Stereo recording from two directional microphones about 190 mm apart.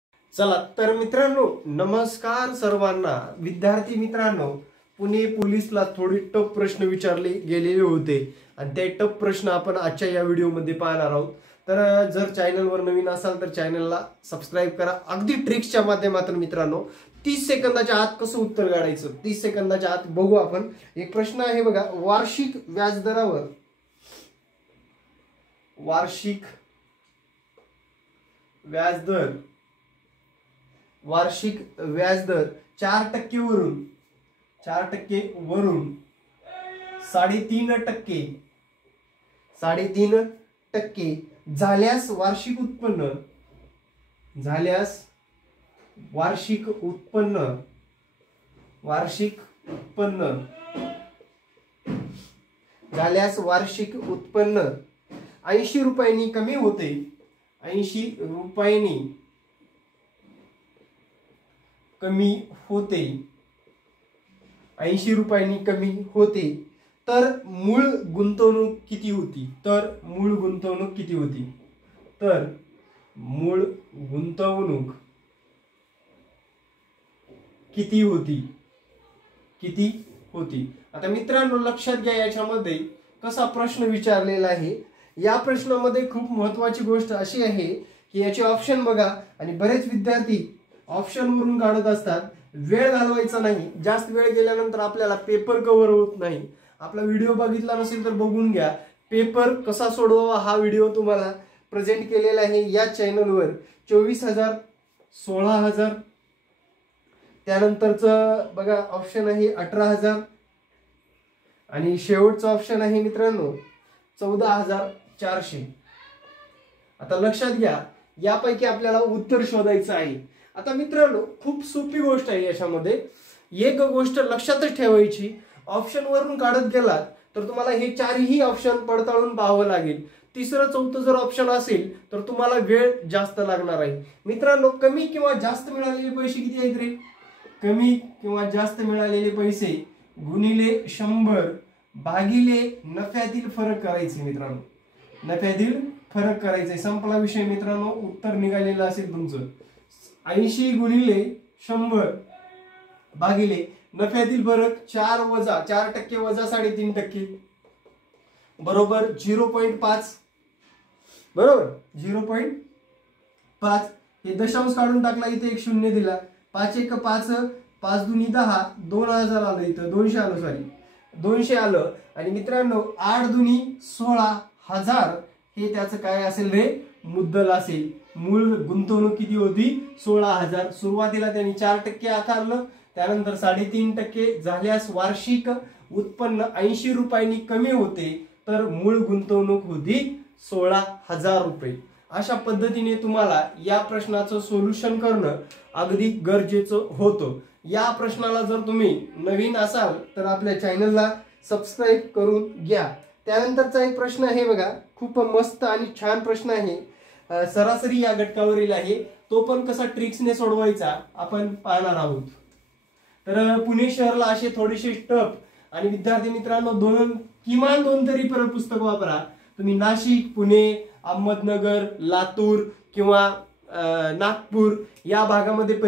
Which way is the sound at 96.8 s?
15° left (ahead or behind).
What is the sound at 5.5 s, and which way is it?
Speech, 10° left (ahead or behind).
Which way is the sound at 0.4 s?
25° left (ahead or behind).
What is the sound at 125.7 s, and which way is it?
Speech, 15° left (ahead or behind).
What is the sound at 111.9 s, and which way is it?
Speech, centre (ahead or behind).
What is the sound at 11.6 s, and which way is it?
Speech, 20° left (ahead or behind).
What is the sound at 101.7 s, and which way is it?
A man's voice, 10° left (ahead or behind).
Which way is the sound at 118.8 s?
55° left (ahead or behind).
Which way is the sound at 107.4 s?
Centre (ahead or behind).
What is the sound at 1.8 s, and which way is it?
Speech, 5° left (ahead or behind).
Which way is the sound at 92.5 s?
10° right (ahead or behind).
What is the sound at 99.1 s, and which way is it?
Speech, 10° left (ahead or behind).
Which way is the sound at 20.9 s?
Centre (ahead or behind).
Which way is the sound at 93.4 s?
15° left (ahead or behind).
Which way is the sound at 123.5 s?
Centre (ahead or behind).